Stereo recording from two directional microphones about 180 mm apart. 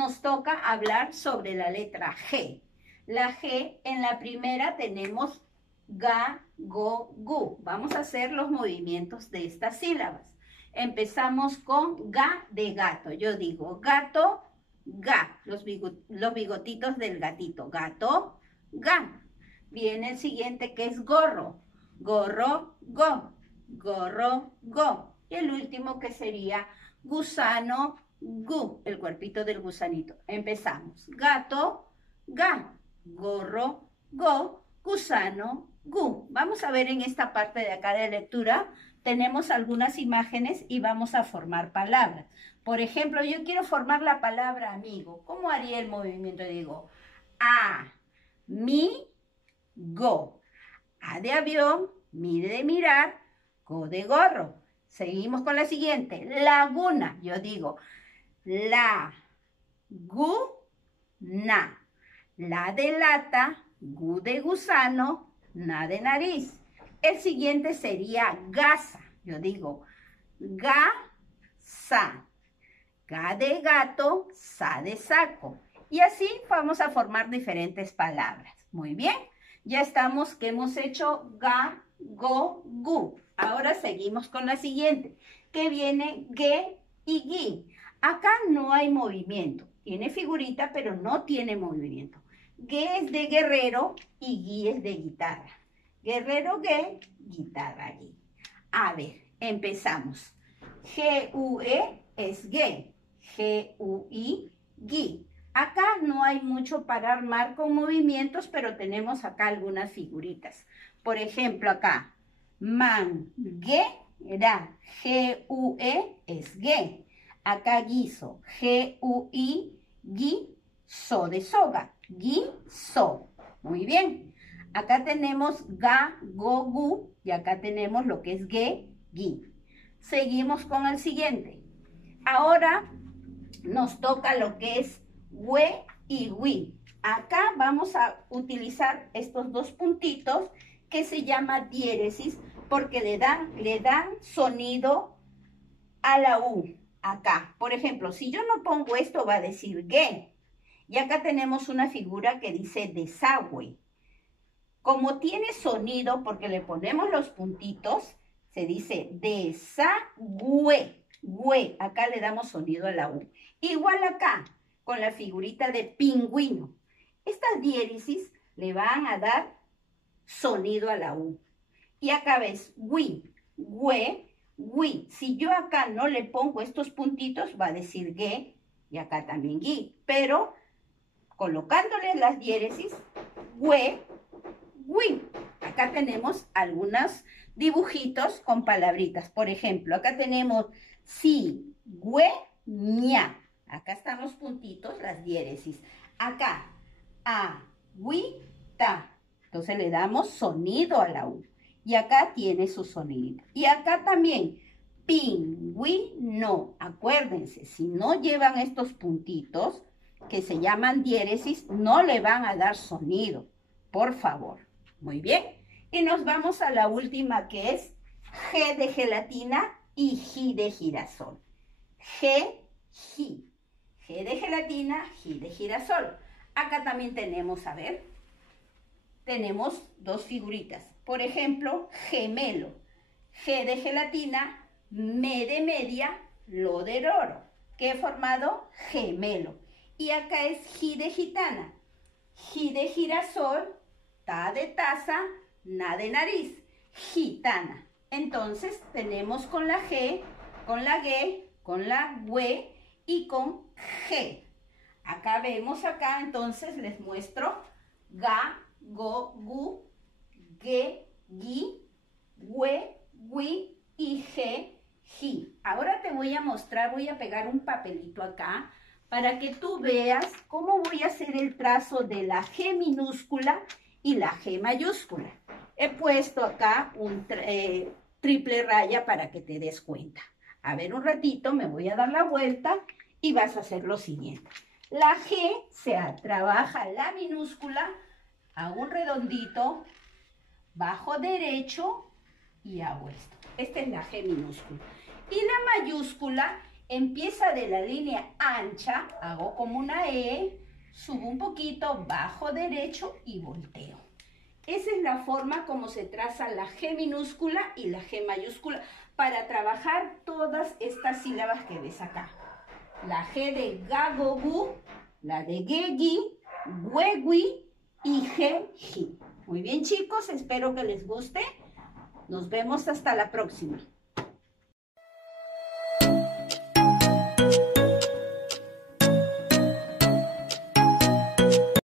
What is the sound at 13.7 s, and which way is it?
A woman's voice, centre (ahead or behind).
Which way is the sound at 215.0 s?
25° left (ahead or behind).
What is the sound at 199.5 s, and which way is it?
A woman's voice, 25° left (ahead or behind).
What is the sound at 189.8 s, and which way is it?
A woman's voice, 25° left (ahead or behind).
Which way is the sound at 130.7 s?
15° left (ahead or behind).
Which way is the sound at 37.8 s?
10° left (ahead or behind).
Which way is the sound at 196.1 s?
30° left (ahead or behind).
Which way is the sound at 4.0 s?
Centre (ahead or behind).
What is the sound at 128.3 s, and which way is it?
A woman's voice, 10° left (ahead or behind).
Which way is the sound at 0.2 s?
5° right (ahead or behind).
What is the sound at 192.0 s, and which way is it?
A woman's voice, 20° left (ahead or behind).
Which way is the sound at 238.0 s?
20° left (ahead or behind).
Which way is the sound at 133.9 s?
10° left (ahead or behind).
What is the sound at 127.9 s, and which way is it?
A woman's voice, centre (ahead or behind).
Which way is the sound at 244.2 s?
Centre (ahead or behind).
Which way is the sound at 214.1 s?
Centre (ahead or behind).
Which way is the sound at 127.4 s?
15° left (ahead or behind).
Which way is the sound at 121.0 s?
5° left (ahead or behind).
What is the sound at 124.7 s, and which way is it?
A woman's voice, 15° left (ahead or behind).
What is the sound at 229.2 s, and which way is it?
A woman's voice, 25° left (ahead or behind).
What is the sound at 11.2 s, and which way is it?
Speech, 5° right (ahead or behind).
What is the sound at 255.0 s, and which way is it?
A woman's voice, 35° left (ahead or behind).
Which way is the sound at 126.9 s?
Centre (ahead or behind).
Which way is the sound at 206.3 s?
25° left (ahead or behind).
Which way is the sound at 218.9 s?
10° left (ahead or behind).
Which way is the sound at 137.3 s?
15° left (ahead or behind).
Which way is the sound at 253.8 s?
20° left (ahead or behind).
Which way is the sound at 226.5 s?
5° left (ahead or behind).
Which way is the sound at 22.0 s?
5° right (ahead or behind).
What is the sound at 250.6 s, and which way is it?
Speech, 30° left (ahead or behind).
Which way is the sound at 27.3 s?
10° left (ahead or behind).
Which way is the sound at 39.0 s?
30° left (ahead or behind).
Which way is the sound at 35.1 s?
5° left (ahead or behind).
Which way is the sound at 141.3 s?
20° left (ahead or behind).